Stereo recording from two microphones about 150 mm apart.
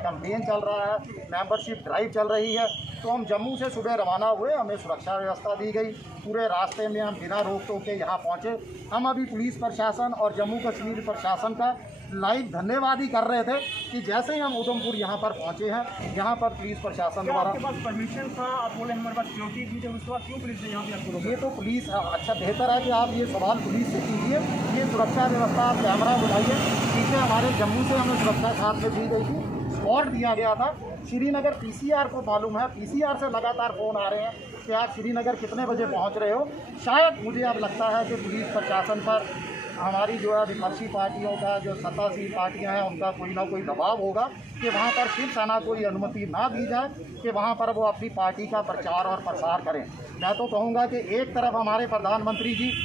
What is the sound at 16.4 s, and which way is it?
Speech, 15° left (ahead or behind).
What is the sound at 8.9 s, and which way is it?
Speech, 30° left (ahead or behind).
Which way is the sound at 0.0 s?
Centre (ahead or behind).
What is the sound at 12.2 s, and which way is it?
Speech, 30° left (ahead or behind).